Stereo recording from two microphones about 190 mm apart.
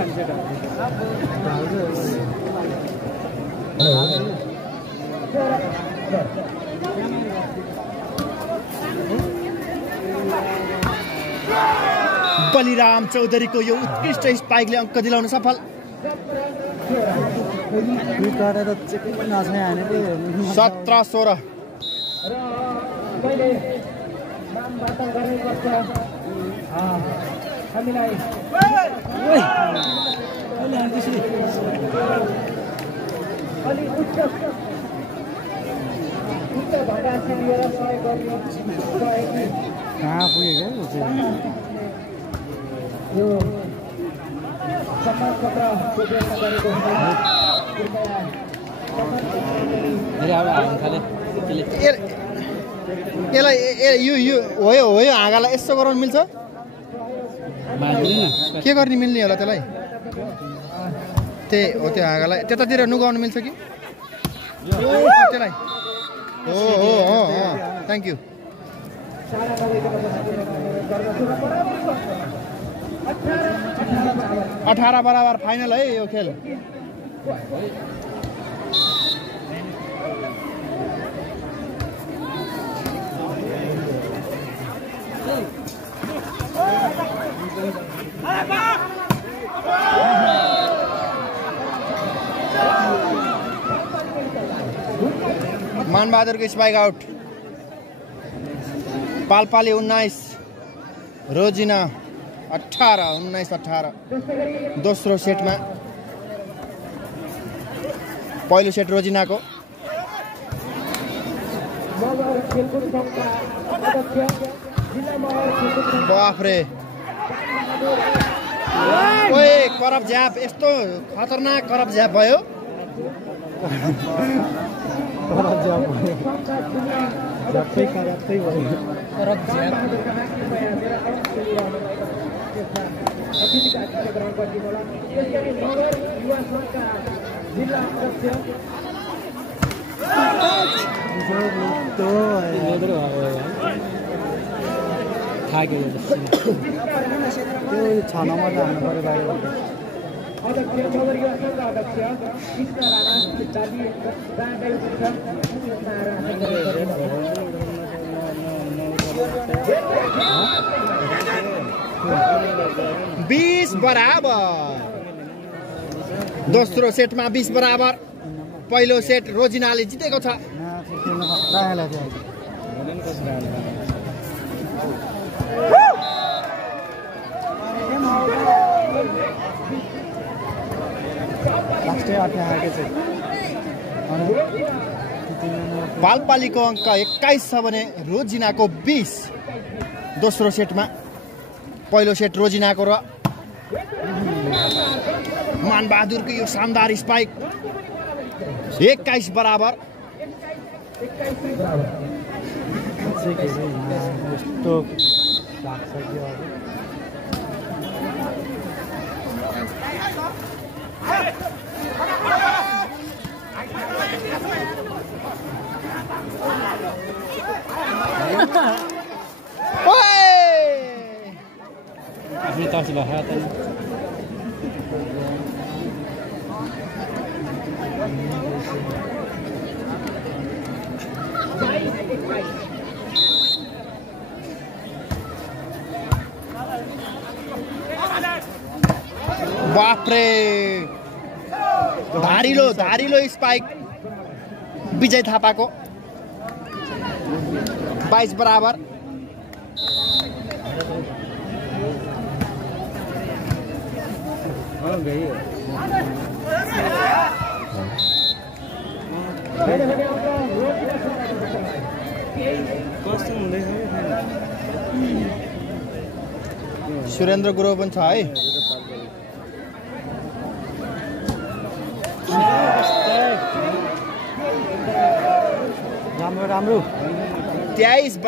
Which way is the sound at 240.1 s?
35° left (ahead or behind).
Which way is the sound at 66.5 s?
55° left (ahead or behind).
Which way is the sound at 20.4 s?
50° left (ahead or behind).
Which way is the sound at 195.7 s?
45° left (ahead or behind).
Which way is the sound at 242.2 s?
40° left (ahead or behind).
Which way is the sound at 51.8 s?
50° left (ahead or behind).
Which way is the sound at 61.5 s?
55° left (ahead or behind).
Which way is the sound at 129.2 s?
60° left (ahead or behind).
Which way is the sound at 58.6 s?
45° left (ahead or behind).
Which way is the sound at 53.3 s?
50° left (ahead or behind).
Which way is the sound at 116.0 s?
50° left (ahead or behind).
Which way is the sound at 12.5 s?
50° left (ahead or behind).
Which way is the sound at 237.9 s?
20° right (ahead or behind).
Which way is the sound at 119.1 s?
35° left (ahead or behind).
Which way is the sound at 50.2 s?
25° right (ahead or behind).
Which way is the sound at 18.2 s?
15° left (ahead or behind).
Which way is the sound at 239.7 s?
40° left (ahead or behind).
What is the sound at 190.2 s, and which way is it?
Speech, 50° left (ahead or behind).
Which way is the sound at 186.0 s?
45° left (ahead or behind).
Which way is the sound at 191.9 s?
40° left (ahead or behind).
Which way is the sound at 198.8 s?
45° left (ahead or behind).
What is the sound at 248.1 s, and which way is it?
Speech, 45° left (ahead or behind).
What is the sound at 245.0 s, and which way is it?
Speech, 45° left (ahead or behind).